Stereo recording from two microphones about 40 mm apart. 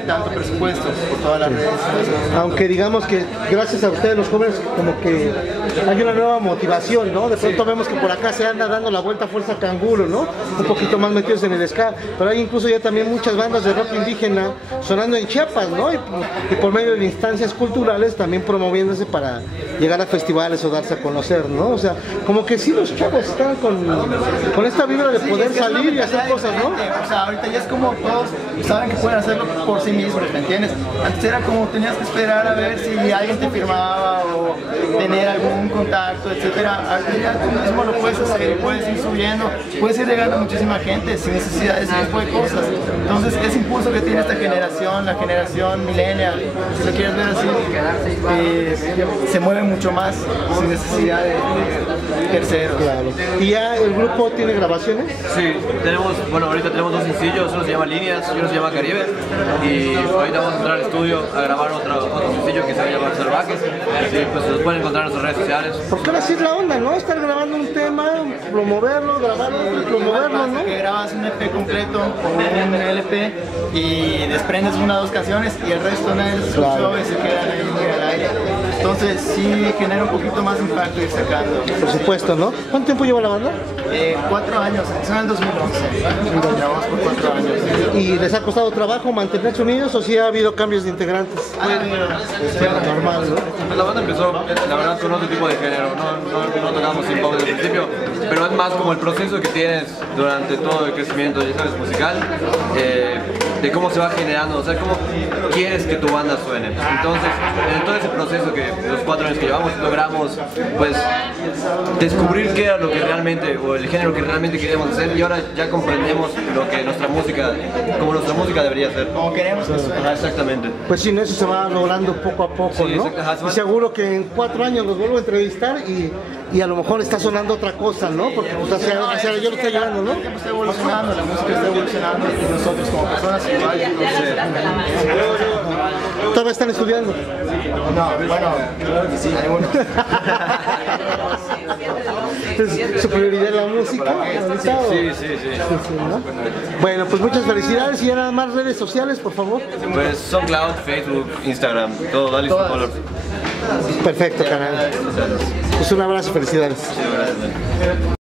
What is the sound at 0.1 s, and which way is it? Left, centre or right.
A man's voice, centre.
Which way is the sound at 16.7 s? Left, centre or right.
Left.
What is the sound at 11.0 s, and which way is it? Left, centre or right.
A man's voice, left.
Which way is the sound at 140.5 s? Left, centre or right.
Right.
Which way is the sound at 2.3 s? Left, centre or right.
Centre.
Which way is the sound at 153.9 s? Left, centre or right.
Centre.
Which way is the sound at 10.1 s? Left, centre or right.
Centre.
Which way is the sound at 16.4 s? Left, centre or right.
Centre.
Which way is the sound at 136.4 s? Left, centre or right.
Right.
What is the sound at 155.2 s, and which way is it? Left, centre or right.
A man's voice, centre.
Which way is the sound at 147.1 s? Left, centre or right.
Right.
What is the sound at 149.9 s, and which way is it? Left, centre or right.
A man's voice, centre.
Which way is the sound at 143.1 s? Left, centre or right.
Right.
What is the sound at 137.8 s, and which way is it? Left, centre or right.
Speech, centre.